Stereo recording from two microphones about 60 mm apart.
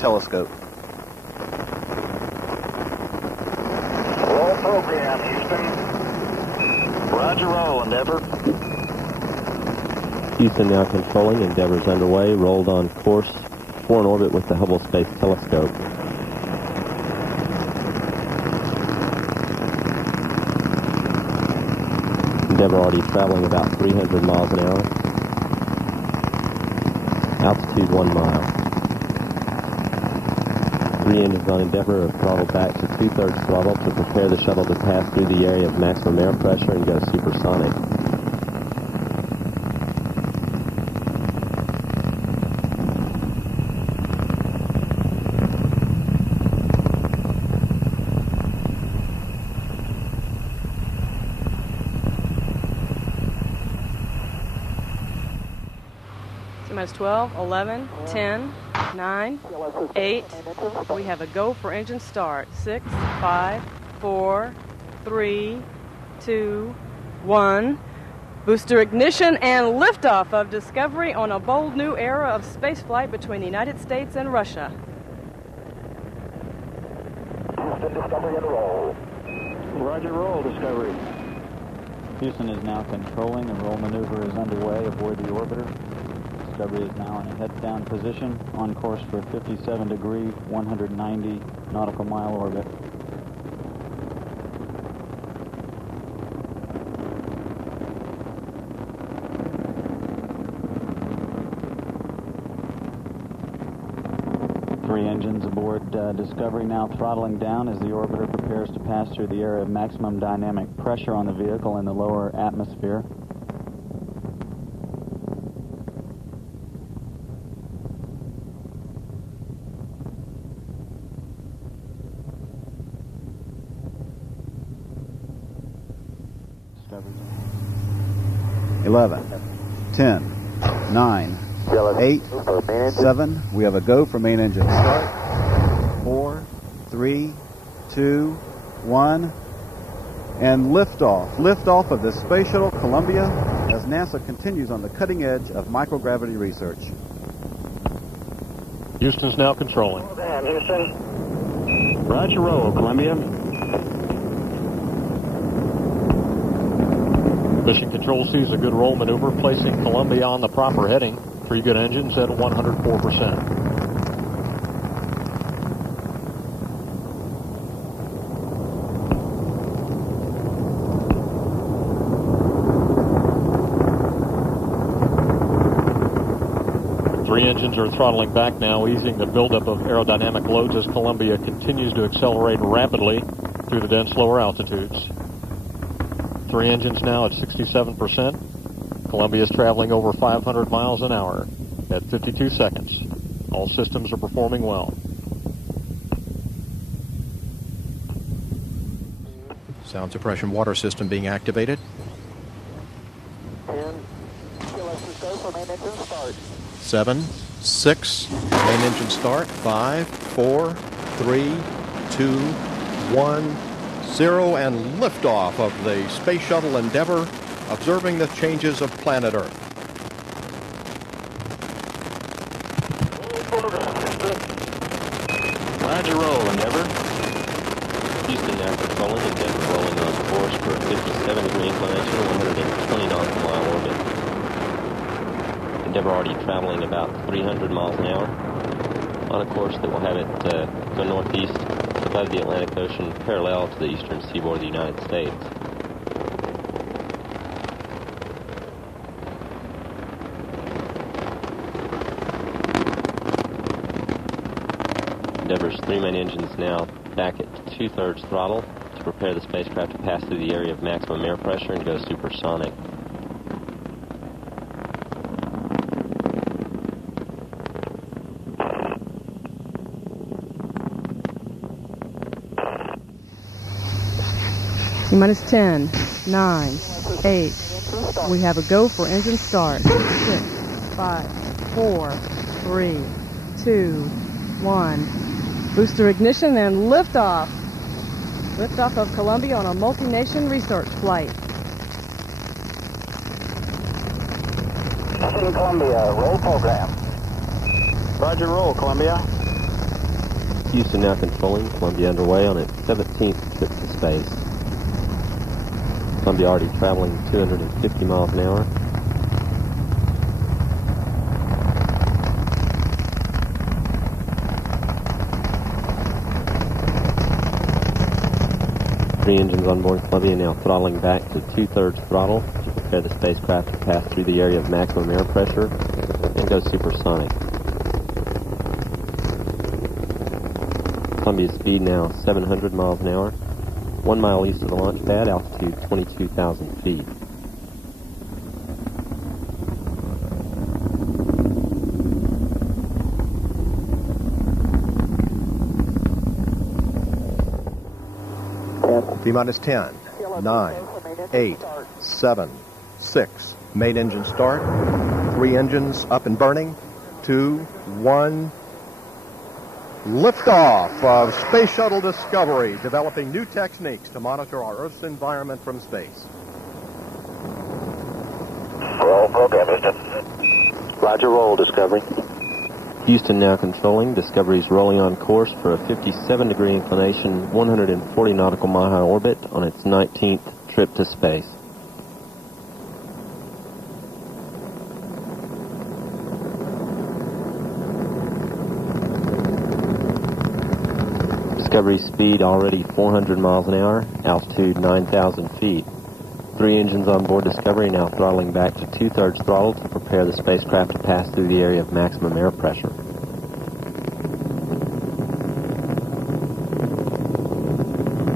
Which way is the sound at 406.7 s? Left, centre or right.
Left.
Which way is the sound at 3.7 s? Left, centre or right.
Left.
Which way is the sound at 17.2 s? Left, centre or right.
Left.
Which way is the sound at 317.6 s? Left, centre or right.
Left.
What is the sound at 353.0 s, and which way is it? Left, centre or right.
Speech, left.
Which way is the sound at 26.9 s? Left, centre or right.
Left.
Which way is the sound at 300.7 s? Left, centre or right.
Left.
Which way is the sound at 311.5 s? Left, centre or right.
Left.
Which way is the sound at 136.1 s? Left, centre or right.
Left.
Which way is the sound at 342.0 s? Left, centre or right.
Left.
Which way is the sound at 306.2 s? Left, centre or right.
Left.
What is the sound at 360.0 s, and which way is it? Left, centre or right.
A man's voice, left.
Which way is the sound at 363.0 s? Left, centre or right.
Left.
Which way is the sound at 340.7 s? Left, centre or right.
Left.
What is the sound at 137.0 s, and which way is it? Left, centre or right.
Speech, left.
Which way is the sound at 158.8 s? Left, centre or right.
Left.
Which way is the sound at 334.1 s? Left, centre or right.
Left.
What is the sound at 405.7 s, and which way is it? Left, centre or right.
Vehicle, left.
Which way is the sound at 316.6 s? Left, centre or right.
Left.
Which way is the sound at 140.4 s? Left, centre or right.
Left.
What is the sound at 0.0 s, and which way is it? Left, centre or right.
Speech, left.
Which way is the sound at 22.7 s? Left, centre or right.
Left.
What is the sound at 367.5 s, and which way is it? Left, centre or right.
Speech, left.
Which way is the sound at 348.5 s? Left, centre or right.
Left.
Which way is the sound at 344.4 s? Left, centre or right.
Left.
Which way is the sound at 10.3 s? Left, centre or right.
Left.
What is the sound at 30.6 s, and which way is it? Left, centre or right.
Speech, left.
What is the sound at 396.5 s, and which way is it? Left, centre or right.
Speech, left.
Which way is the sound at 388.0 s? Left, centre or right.
Left.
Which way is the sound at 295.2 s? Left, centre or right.
Left.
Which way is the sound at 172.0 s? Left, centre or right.
Left.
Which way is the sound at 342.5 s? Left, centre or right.
Left.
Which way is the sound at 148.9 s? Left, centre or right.
Left.